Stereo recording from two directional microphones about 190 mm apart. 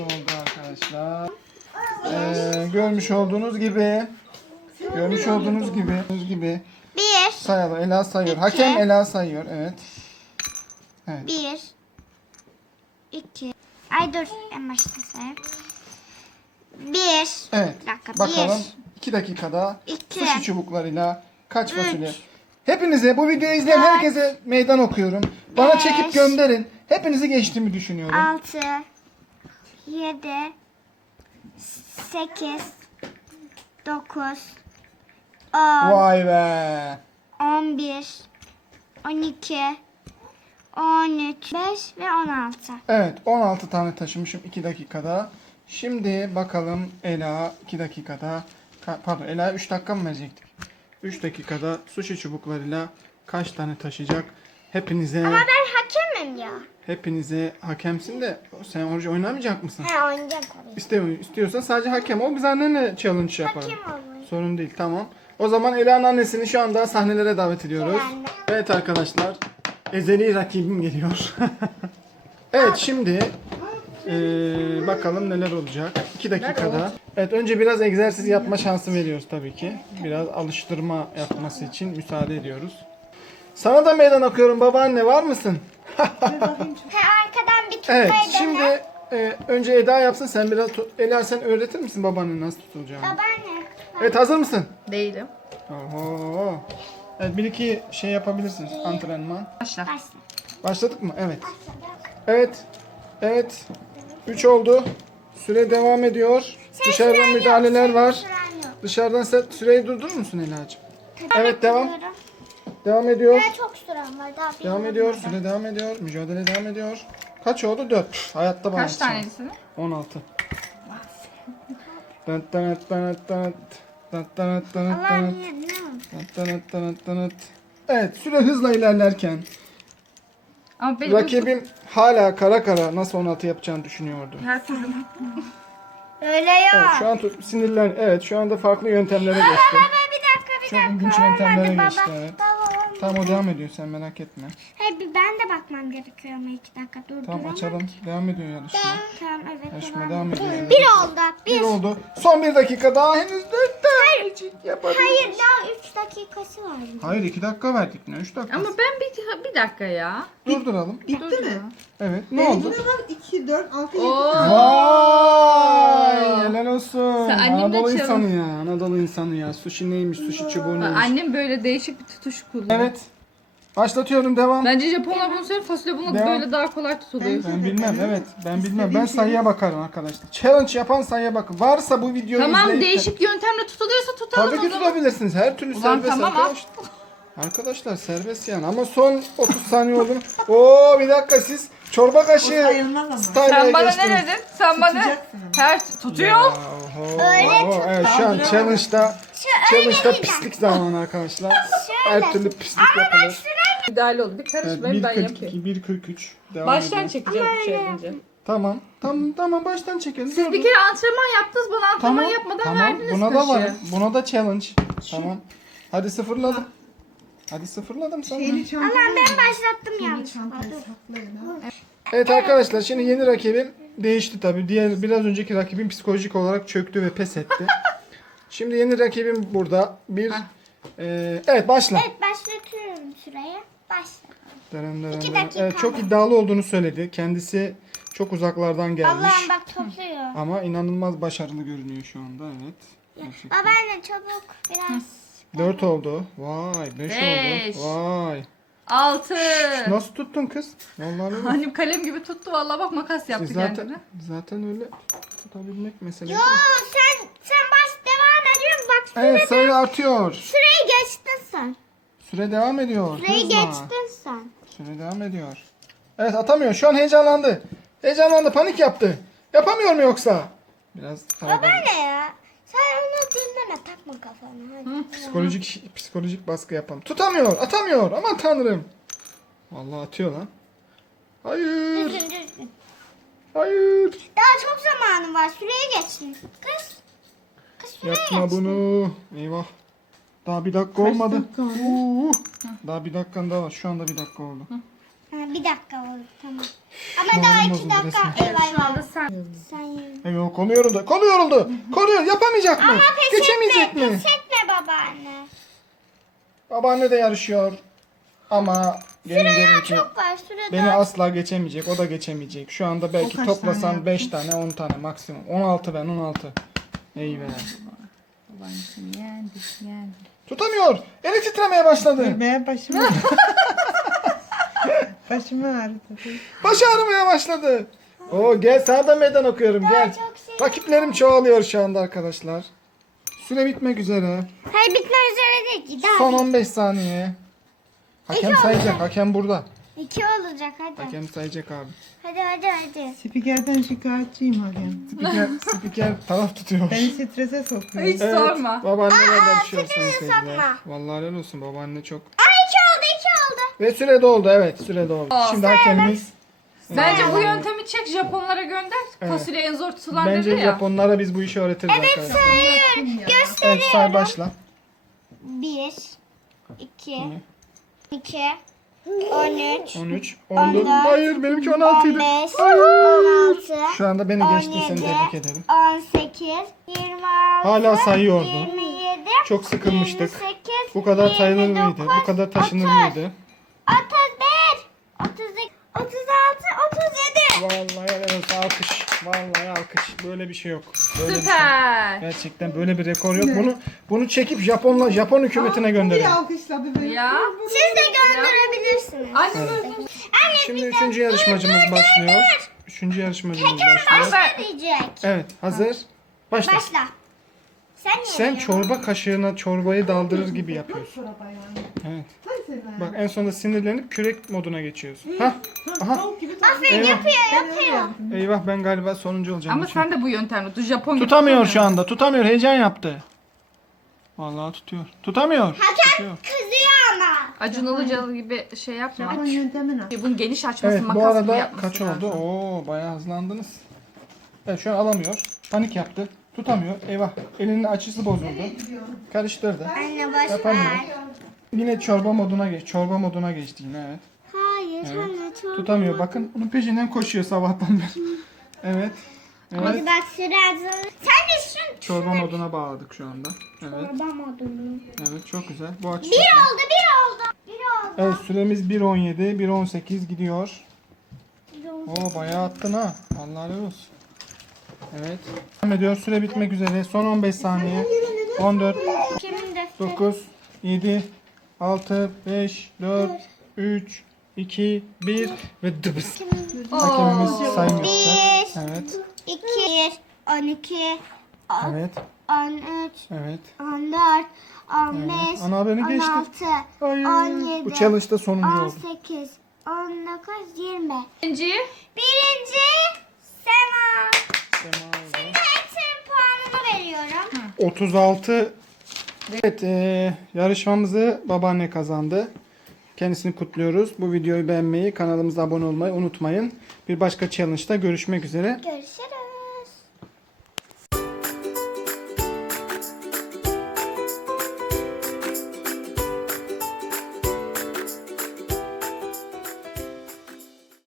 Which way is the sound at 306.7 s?
Centre (ahead or behind).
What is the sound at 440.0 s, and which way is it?
A woman's voice, 55° right (ahead or behind).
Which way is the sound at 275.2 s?
Centre (ahead or behind).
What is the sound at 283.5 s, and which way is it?
Speech, centre (ahead or behind).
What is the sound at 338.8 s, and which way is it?
Speech, 5° right (ahead or behind).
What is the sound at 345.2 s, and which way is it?
Speech, 20° right (ahead or behind).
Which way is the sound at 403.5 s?
45° right (ahead or behind).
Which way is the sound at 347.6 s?
10° right (ahead or behind).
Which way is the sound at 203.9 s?
15° right (ahead or behind).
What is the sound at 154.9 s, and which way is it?
A child's voice, 45° right (ahead or behind).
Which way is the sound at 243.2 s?
55° right (ahead or behind).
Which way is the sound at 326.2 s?
Centre (ahead or behind).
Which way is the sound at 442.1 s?
5° right (ahead or behind).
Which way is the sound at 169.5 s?
25° right (ahead or behind).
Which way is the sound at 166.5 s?
5° left (ahead or behind).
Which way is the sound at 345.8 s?
Centre (ahead or behind).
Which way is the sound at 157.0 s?
Centre (ahead or behind).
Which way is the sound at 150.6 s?
35° right (ahead or behind).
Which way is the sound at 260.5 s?
55° right (ahead or behind).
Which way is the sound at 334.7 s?
45° right (ahead or behind).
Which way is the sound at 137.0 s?
5° left (ahead or behind).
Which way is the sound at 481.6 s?
25° right (ahead or behind).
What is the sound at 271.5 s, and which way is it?
Babbling, 45° right (ahead or behind).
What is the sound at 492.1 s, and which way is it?
Child singing, 40° right (ahead or behind).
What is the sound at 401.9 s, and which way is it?
A child's voice, 40° right (ahead or behind).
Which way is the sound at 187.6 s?
Centre (ahead or behind).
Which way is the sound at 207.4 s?
45° right (ahead or behind).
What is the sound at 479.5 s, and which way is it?
A child's voice, 40° right (ahead or behind).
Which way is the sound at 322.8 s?
15° right (ahead or behind).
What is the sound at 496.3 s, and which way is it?
Child singing, 45° right (ahead or behind).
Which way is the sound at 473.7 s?
5° right (ahead or behind).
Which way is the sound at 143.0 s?
5° right (ahead or behind).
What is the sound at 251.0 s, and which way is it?
Speech, 10° right (ahead or behind).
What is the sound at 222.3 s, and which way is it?
Speech, centre (ahead or behind).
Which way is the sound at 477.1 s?
Centre (ahead or behind).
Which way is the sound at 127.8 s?
5° left (ahead or behind).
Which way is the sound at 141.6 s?
55° right (ahead or behind).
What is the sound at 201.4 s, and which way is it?
Speech, 40° right (ahead or behind).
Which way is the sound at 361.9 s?
50° right (ahead or behind).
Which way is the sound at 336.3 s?
Centre (ahead or behind).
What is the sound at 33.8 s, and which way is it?
Speech, 10° right (ahead or behind).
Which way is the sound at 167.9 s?
10° right (ahead or behind).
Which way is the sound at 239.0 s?
45° right (ahead or behind).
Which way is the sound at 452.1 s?
5° right (ahead or behind).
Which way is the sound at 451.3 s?
55° right (ahead or behind).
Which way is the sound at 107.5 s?
Centre (ahead or behind).